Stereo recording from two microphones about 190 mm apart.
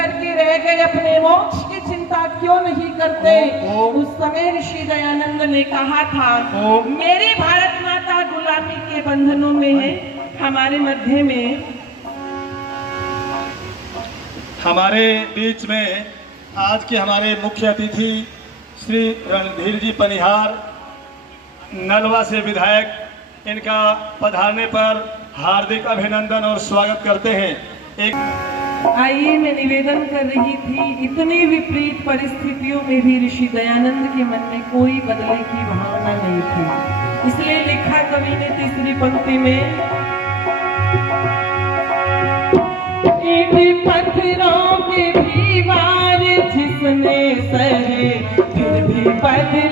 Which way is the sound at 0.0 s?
50° left (ahead or behind).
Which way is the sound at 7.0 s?
60° left (ahead or behind).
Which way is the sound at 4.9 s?
45° left (ahead or behind).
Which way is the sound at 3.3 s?
Centre (ahead or behind).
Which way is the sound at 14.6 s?
60° left (ahead or behind).